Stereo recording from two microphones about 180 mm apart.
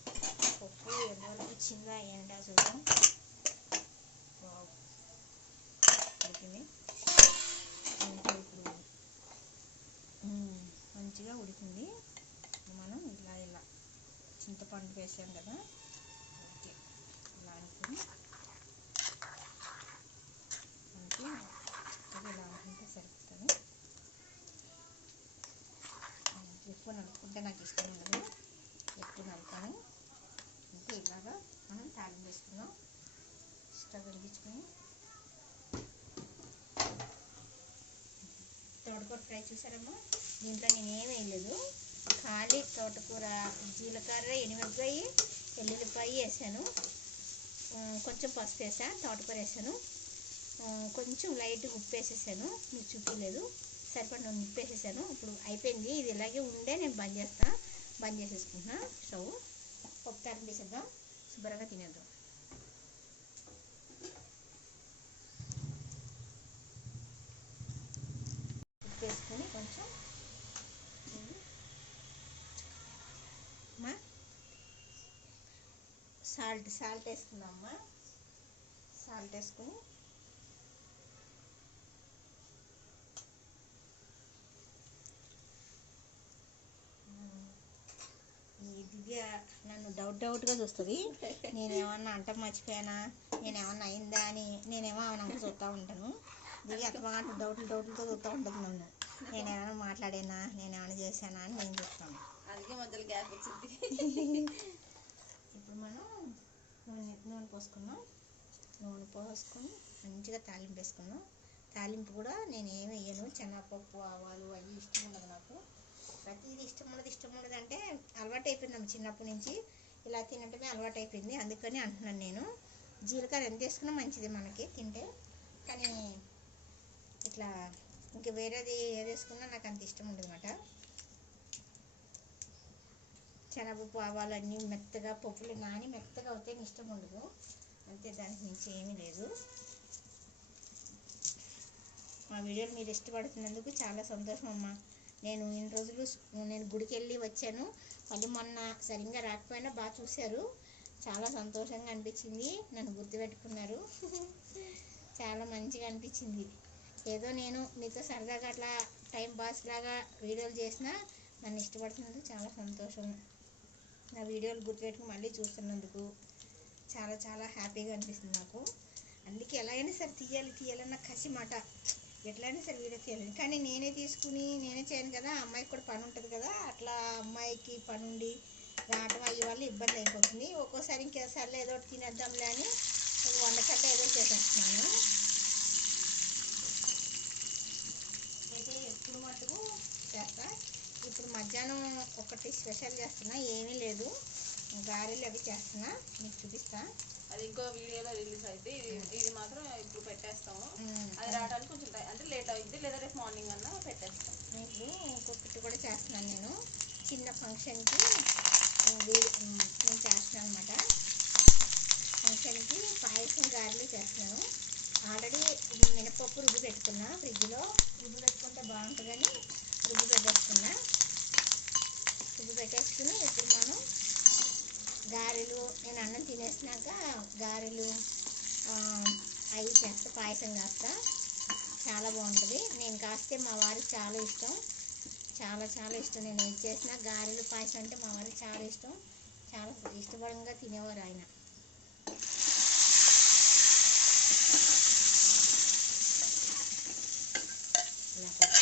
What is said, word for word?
పప్పు ఎంతవరకు చిన్నగా ఏంటో చూద్దాం. ఉడికింది, ఇప్పుడు మంచిగా ఉడికింది. మనం ఇలా ఇలా చింతపండు వేసాం కదా, ఓకే ఇలా అనుకుని మనకి ఇలా అనుకుంటే సరిపోతుంది. ఎక్కువ నలుపుకుంటే నాకు ఇష్టం ఉండదు, ఎక్కువ నలుపుకొని ఇంకా ఇలాగా మనం తాలింపు వేసుకున్నాం. స్టవ్ వెలిగించుకొని తోటకూర ఫ్రై చూసారమ్మా. దీంట్లో నేను ఏం వేయలేదు, ఖాళీ తోటకూర, జీలకర్ర, ఎనిమిరపకాయ, ఎల్లుల్లిపాయ వేసాను, కొంచెం పసుపు వేసా, తోటకూర వేసాను, కొంచెం లైట్ ఉప్పు వేసేసాను, మీకు చూపించలేదు, సరిపడిన ఉప్పు వేసేసాను. ఇప్పుడు అయిపోయింది, ఇది ఇలాగే ఉండే నేను బంద్ చేస్తా, బంద్ చేసేసుకుంటున్నా స్టవ్. పప్పు తాలింపు వేసేద్దాం, శుభ్రంగా తినేద్దాం. ఉప్పు వేసుకొని కొంచెం అమ్మా సాల్ట్ సాల్ట్ వేసుకుందామమ్మా. సాల్ట్ వేసుకుని దివ్య నన్ను డౌట్ డౌట్గా చూస్తుంది, నేనేమన్నా అంట మర్చిపోయానా, నేనేమన్నా అయిందా అని నేనేమో అవునంక చూస్తూ ఉంటాను. దివ్య అత్తమాట డౌట్లు డౌట్లతో చూస్తూ ఉంటుంది నన్ను, నేనేమైనా మాట్లాడానా, నేనేమైనా చేశానా అని నేను చూస్తాను. అందుకే మధ్యలో గ్యాప్ వచ్చింది. ఇప్పుడు మనం నూనె నూనె పోసుకున్నాం, నూనె పోసుకొని మంచిగా తాలింపు వేసుకున్నాం. తాలింపు కూడా నేను ఏమి వేయను, శనగపప్పు, ఆవాలు అవి ఇష్టం ఉండదు నాకు. ప్రతిదీ ఇష్టం ఉండదు ఇష్టం ఉండదు అంటే అలవాటు అయిపోయింది చిన్నప్పటి నుంచి, ఇలా తినటమే అలవాటు అయిపోయింది, అందుకని అంటున్నాను నేను. జీలకర్ర ఎంత వేసుకున్నా మంచిది మనకి తింటే, కానీ ఇట్లా ఇంకా వేరేది ఏది వేసుకున్నా నాకు అంత ఇష్టం ఉండదు అన్నమాట. శనగపప్పు, ఆవాలు అన్నీ మెత్తగా పప్పులు నాని మెత్తగా అవుతే ఇష్టం ఉండదు, అంతే, దానికి మించి ఏమీ లేదు. మా వీడియోలు మీరు ఇష్టపడుతున్నందుకు చాలా సంతోషం అమ్మా. నేను ఇన్ని రోజులు నేను గుడికి వెళ్ళి వచ్చాను, మళ్ళీ మొన్న సరిగ్గా రాకపోయినా బాగా చూశారు, చాలా సంతోషంగా అనిపించింది, నన్ను గుర్తుపెట్టుకున్నారు, చాలా మంచిగా అనిపించింది. ఏదో నేను మీతో సరదాగా అట్లా టైం పాస్ లాగా వీడియోలు చేసినా నన్ను ఇష్టపడుతున్నందుకు చాలా సంతోషం. నా వీడియోలు గుర్తుపెట్టుకుని మళ్ళీ చూస్తున్నందుకు చాలా చాలా హ్యాపీగా అనిపిస్తుంది నాకు. అందుకే ఎలాగైనా సరే తీయాలి తీయాలన్న కసి మాట, ఎట్లయినా సరే వీడియో తీయాలి. కానీ నేనే తీసుకుని నేనే చేయను కదా, అమ్మాయికి కూడా పని ఉంటుంది కదా, అట్లా అమ్మాయికి పని ఉండి రావడం అయ్యే వల్ల ఇబ్బంది అయిపోతుంది. ఒక్కోసారి ఇంకేసారి ఏదో ఒకటి తినేద్దాంలే అని వండకట్ట ఏదో చేసేస్తున్నాను. అయితే ఎప్పుడు మటుకు చేస్తా. ఇప్పుడు మధ్యాహ్నం ఒకటి స్పెషల్ చేస్తున్నా, ఏమీ లేదు, గారెలు అవి చేస్తున్నా, మీకు చూపిస్తా. అది ఇంకో వీడియోలో రిలీజ్ అయితే ఇది మాత్రం ఇప్పుడు పెట్టేస్తాము, అది రావడానికి కొంచెం టైం అంటే లేట్ అవుతుంది, లేదా రేపు మార్నింగ్ అన్నా పెట్టేస్తాం. ఇప్పుడు ఇంకొకటి కూడా చేస్తున్నాను, నేను చిన్న ఫంక్షన్కి నేను చేస్తున్నాను అనమాట. ఫంక్షన్కి పాయసం గారెలు చేస్తున్నాను. ఆల్రెడీ మినపప్పు రుబ్బి పెట్టుకున్నా, ఫ్రిడ్జ్లో రుబ్బి పెట్టుకుంటే బాగుంటుందని రుబ్బి పెట్టేసుకున్నా. రుబ్బి పెట్టేసుకుని ఇప్పుడు మనం గారెలు, నేను అన్నం తినేసినాక గారెలు అవి చేస్తా, పాయసం కాస్తా, చాలా బాగుంటుంది. నేను కాస్తే మా వారికి చాలా ఇష్టం, చాలా చాలా ఇష్టం. నేను ఏది చేసిన గారెలు పాయసం అంటే మా వారికి చాలా ఇష్టం, చాలా ఇష్టపడంగా తినేవారు ఆయన.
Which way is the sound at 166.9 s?
50° left (ahead or behind).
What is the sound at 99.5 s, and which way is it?
Speech, 40° left (ahead or behind).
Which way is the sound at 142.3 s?
45° left (ahead or behind).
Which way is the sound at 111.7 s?
55° left (ahead or behind).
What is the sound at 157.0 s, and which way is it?
A woman's voice, 50° left (ahead or behind).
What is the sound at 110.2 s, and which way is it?
A woman's voice, 60° left (ahead or behind).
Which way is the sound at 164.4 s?
50° left (ahead or behind).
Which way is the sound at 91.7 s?
40° left (ahead or behind).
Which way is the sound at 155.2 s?
45° left (ahead or behind).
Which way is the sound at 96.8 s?
40° left (ahead or behind).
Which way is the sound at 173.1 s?
55° left (ahead or behind).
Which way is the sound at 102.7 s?
15° right (ahead or behind).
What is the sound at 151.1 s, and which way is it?
A woman's voice, 50° left (ahead or behind).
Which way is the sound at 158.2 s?
50° left (ahead or behind).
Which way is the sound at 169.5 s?
50° left (ahead or behind).